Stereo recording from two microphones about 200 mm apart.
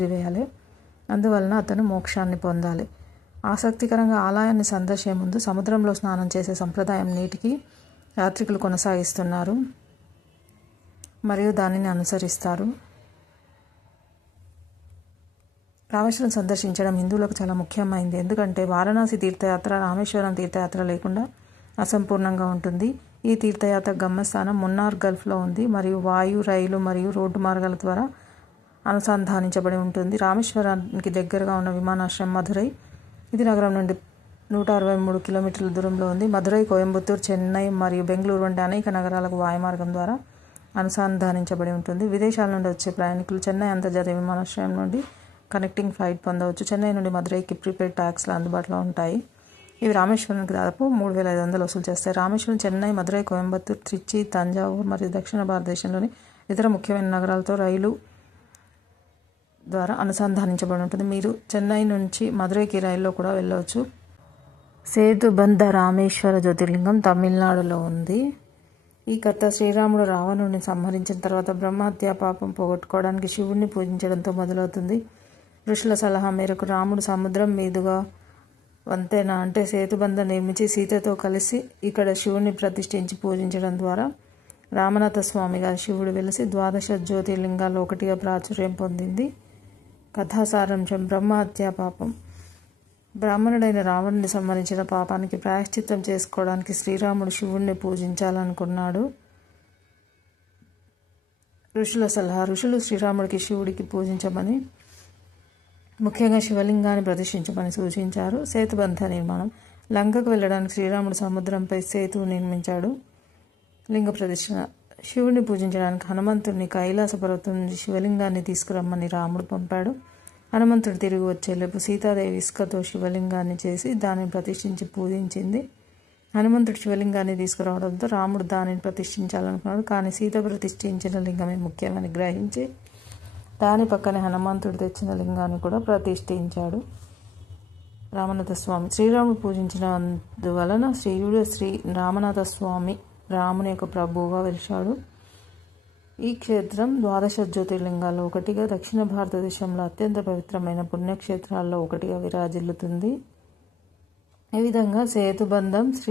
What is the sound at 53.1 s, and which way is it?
A woman's voice, 10° left (ahead or behind).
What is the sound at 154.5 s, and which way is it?
A woman's voice, 15° left (ahead or behind).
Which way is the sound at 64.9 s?
10° right (ahead or behind).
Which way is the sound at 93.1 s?
15° left (ahead or behind).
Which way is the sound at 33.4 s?
15° left (ahead or behind).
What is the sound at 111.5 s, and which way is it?
A woman's voice, 15° left (ahead or behind).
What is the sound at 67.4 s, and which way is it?
A woman's voice, 15° left (ahead or behind).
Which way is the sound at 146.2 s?
15° left (ahead or behind).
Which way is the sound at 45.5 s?
10° left (ahead or behind).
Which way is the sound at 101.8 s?
15° left (ahead or behind).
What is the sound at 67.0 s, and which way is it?
A woman's voice, centre (ahead or behind).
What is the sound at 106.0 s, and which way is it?
A woman's voice, 15° left (ahead or behind).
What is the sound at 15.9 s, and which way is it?
A woman's voice, 15° left (ahead or behind).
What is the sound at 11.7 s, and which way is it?
A woman's voice, 15° left (ahead or behind).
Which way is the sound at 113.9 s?
15° left (ahead or behind).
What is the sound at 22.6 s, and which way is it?
A woman's voice, 15° left (ahead or behind).